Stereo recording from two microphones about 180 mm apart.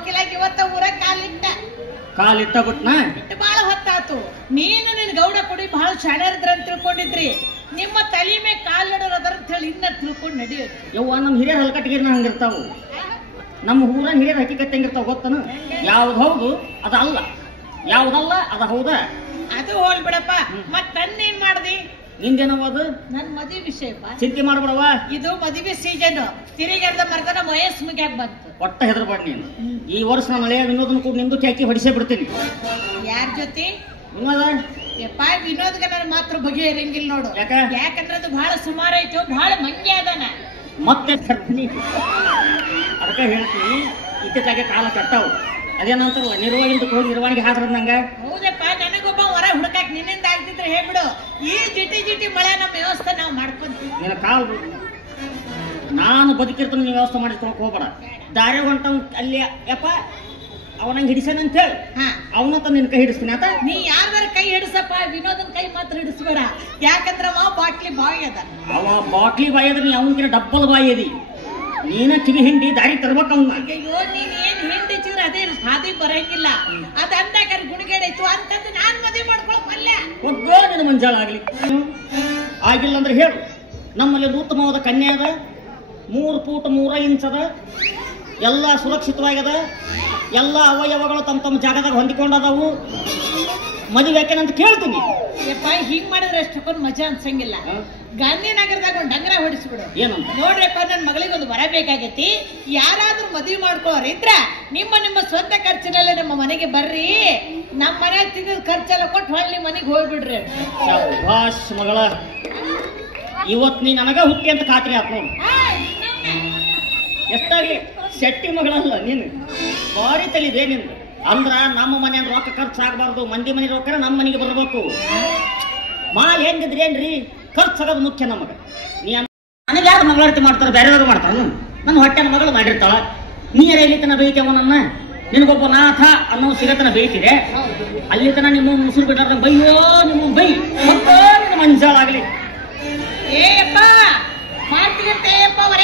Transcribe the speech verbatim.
ಕಿಲಕ್ಕೆ ಇವತ್ತ ಊರ ಕಾಲಿಟ್ಟ ಕಾಲಿಟ್ಟ ಬಿಟ್ನಾ ಇಟ್ಟು ಬಾಳ ಹೊತ್ತಾತು. ನೀನು ನಿನ್ ಗೌಡ ಕೊಡಿ ಬಹಳ ಶಾಣ್ಯರಿದ್ರ ಅಂತ ತಿಳ್ಕೊಂಡಿದ್ರಿ. ನಿಮ್ಮ ತಲೆ ಮೇಲೆ ಕಾಲಿಡೋರು ಅದರ ಅಂತ ಹೇಳಿ ಇನ್ನ ತಿಳ್ಕೊಂಡು ನಡೆಯೋದು. ಯವ್ವ ನಮ್ಮ ಹಿರಿಯರ ಹಲ್ಕಟ್ಟಿಗಿರ್ನ ಹಂಗಿರ್ತಾವು. ನಮ್ಮ ಊರಾಗ ಹಿರಿಯರ ಹಕ್ಕಿಕತ್ತೆ ಹೆಂಗಿರ್ತಾವ ಗೊತ್ತನು? ಯಾವ್ದು ಹೌದು ಅದ ಅಲ್ಲ, ಯಾವ್ದಲ್ಲ ಅದ ಹೌದ. ಅದು ಹೋಲ್ ಬಿಡಪ್ಪ. ಮತ್ ತನ್ನೇನ್ ಮಾಡ್ದಿ? ನಿಂದೇನವ ಅದು? ನನ್ ಮದುವೆ ವಿಷಯಪ್ಪ. ಚಿಂತೆ ಮಾಡ್ಬಿಡವ. ಇದು ಮದುವೆ ಸೀಸನ್. ತಿರುಗಿದ ಮರ್ದನ ವಯಸ್ಸು ಮುಗ್ಯಾಕ ಬಂತು. ಒಟ್ಟ ಹೆದರ್ಬೇಡ ನೀನು. ಈ ವರ್ಷ ನಾನು ಹಳೆಯ ವಿನೋದನ ಕೂಡ ನಿಂದು ಚಾಕಿ ಹೊಡಿಸೇ ಬಿಡ್ತೀನಿ. ಯಾರ ಜೊತೆ? ವಿನೋದ. ಯಪ್ಪ ವಿನೋದ್ಗ ನನ್ನ ಮಾತ್ರ ಬಗೆಹರಂಗಿಲ್ಲ ನೋಡು. ಯಾಕಂದ್ರೆ ಅದು ಬಹಳ ಸುಮಾರು ಆಯ್ತು, ಬಹಳ ಮಂಗ್ಯ ಅದಾನ. ಮತ್ತೆ ಅದಕ್ಕೆ ಹೇಳ್ತೀನಿ, ಇತ್ತಿತ್ತಾಗೆ ಕಾಲ ಕಟ್ಟಾವು. ಅದೇನಂತಾರಲ್ಲ ನಿರ್ವಹಣೆ ಹೋಗಿ ನಿರ್ವಹಣೆಗೆ ಹಾದ್ರಂದಂಗ. ಹೌದಪ್ಪ, ನನಗೊಬ್ಬ ಹೊರ ಹುಡುಕಾಕ್ ನಿನ್ನಿಂದ ಆಗ್ತಿದ್ರೆ ಹೇಳ್ಬಿಡು. ಈ ಜಿಟಿ ಜಿಟಿ ಮಳೆ ನಮ್ಮ ವ್ಯವಸ್ಥೆ ನಾವು ಮಾಡ್ಕೊಂತೀವಿ. ನಿನ್ನ ಕಾಲ್ ನಾನು ಬದುಕಿರ್ತಾನೆ, ನೀವು ವ್ಯವಸ್ಥೆ ಮಾಡಿಸ್ಕೊಳಕ್ ಹೋಗ್ಬೇಡ. ದಾರಿ ಹೊಂಟ ಅಲ್ಲಿ ಯಪ್ಪ ಅವನಂಗೆ ಹಿಡಿಸೇನಂತ ಹೇಳಿ ಅವನಂತ ನಿನ್ ಕೈ ಹಿಡಿಸ್ತೀನಿ ಆತ. ನೀ ಯಾರ ಕೈ ಹಿಡಿಸಪ್ಪ, ವಿನೋದನ್ ಕೈ ಮಾತ್ರ ಹಿಡಿಸ್ಬೇಡ. ಯಾಕಂದ್ರ ಅವ ಬಾಟ್ಲಿ ಬಾಯಿ ಅದ. ಅವ ಬಾಟ್ಲಿ ಬಾಯಿ ಅದ, ನೀ ಅವನಕಿನ ಡಬ್ಬಲ್ ಬಾಯಿ ಅದಿ. ನೀನ ಕಿವಿ ಹಿಂಡಿ ದಾರಿ ತರ್ಬೇಕ ಅವನ್ನ. ಅಯ್ಯೋ ನೀನ್ ಏನ್ ಹಿಂಡಿ ಚಿದ್ರ ಅದೇ ಹಾದಿ ಬರಂಗಿಲ್ಲ. ಅದ ಅಂದಾಗ ಗುಣಿಗೇಡಾಯ್ತು ಅಂತಂದು ನಾನ್ ಮದುವೆ ಮಾಡ್ಕೊಳಕ್ ಅಲ್ಲೇ ಒಬ್ಬ ನಿನ್ನ ಮಂಜಾಳ ಆಗ್ಲಿ. ಆಗಿಲ್ಲ ಅಂದ್ರೆ ಹೇಳು. ನಮ್ಮಲ್ಲಿ ಉತ್ತಮವಾದ ಕನ್ಯೆ ಅದ, ಮೂರು ಫೂಟ್ ಮೂರ ಇಂಚ್ ಅದ, ಎಲ್ಲ ಸುರಕ್ಷಿತವಾಗದ, ಎಲ್ಲ ಅವಯವಗಳು ತಮ್ಮ ತಮ್ಮ ಜಾಗದಾಗ ಹೊಂದಿಕೊಂಡದವು. ಮದುವೆ ಯಾಕೆನಂತ ಕೇಳ್ತೀನಿ. ಯಪ್ಪ ಹಿಂಗ್ ಮಾಡಿದ್ರೆ ಅಷ್ಟಕ್ಕೊಂದು ಮಜಾ ಅನ್ಸಂಗಿಲ್ಲ. ಗಾಂಧಿನಗರದಾಗ ಒಂದು ಡಂಗರ ಹೊಡಿಸ್ಬಿಡು. ಏನಂತ ನೋಡ್ರಪ್ಪ, ನನ್ನ ಮಗಳಿಗೆ ಒಂದು ವರ ಬೇಕಾಗೈತಿ, ಯಾರಾದ್ರೂ ಮದುವೆ ಮಾಡ್ಕೊಳ್ಳೋರಿದ್ರ ನಿಮ್ಮ ನಿಮ್ಮ ಸ್ವಂತ ಖರ್ಚಿನಲ್ಲೇ ನಮ್ಮ ಮನೆಗೆ ಬರ್ರಿ, ನಮ್ಮ ಮನೆ ತಿಂದ ಖರ್ಚೆಲ್ಲ ಕೊಟ್ಟು ಹೊಳ್ಳಿ ಮನೆಗೆ ಹೋಗ್ಬಿಡ್ರಿ. ಶಾಬಾಷ್ ಮಗಳ, ಇವತ್ ನೀ ನನಗ ಹುಟ್ಟಿ ಅಂತ ಖಾತ್ರಿ ಆತ್ ನೋಡು. ಎಷ್ಟಾಗ್ಲಿ ಶೆಟ್ಟಿ ಮಗಳಲ್ಲ ನೀನು, ಬಾರಿ ತಲಿದೆ ನಿಂದು. ಅಂದ್ರ ನಮ್ಮ ಮನೆ ರೊಕ್ಕ ಖರ್ಚು ಆಗ್ಬಾರ್ದು, ಮಂದಿ ಮನೆ ರೊಕ್ಕ ನಮ್ಮ ಮನೆಗೆ ಬರ್ಬೇಕು. ಮಾಲ್ ಹೆಂಗಿದ್ರಿ ಏನ್ರಿ, ಖರ್ಚಾಗೋದು ಮುಖ್ಯ ನಮಗೆ. ನೀ ನನಗೆ ಯಾರು ಮಂಗಳಾರತಿ ಮಾಡ್ತಾರೆ, ಬೇರೆಯವರು ಮಾಡ್ತಾರ. ನನ್ನ ಹೊಟ್ಟೆನ ಮಗಳು ಮಾಡಿರ್ತಾಳ. ನೀರ ಎಲ್ಲಿ ತನ ಬೈತೇವ ನನ್ನ, ನಿನಗೊಬ್ಬ ನಾಥ ಅನ್ನೋ ಸಿಗತನ ಬೈತಿದೆ. ಅಲ್ಲಿ ತನ ನಿಮ್ಮ ಮುಸುರು ಬಿಟ್ಟಾರ, ಬೈಯೋ ನಿಮ್ಮ ಬೈ ನಿನ್ನ ಮಂಜಾಳಾಗ್ಲಿ. ಏಪ್ಪ ಮಾಡ್ತೀಗಂತೆ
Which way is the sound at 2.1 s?
50° right (ahead or behind).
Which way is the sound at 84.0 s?
40° right (ahead or behind).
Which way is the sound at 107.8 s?
45° right (ahead or behind).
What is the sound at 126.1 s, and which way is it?
A woman's voice, 45° right (ahead or behind).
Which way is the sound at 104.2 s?
45° right (ahead or behind).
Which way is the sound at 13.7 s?
50° right (ahead or behind).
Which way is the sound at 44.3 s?
50° right (ahead or behind).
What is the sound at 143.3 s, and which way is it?
A man's voice, 80° left.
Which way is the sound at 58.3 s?
50° right (ahead or behind).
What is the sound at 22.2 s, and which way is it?
A woman's voice, 50° right (ahead or behind).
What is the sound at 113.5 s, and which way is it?
A man's voice, 45° right (ahead or behind).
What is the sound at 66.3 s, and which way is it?
A woman's voice, 50° right (ahead or behind).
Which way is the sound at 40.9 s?
30° right (ahead or behind).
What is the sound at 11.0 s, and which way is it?
A woman's voice, 50° right (ahead or behind).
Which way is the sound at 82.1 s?
40° right (ahead or behind).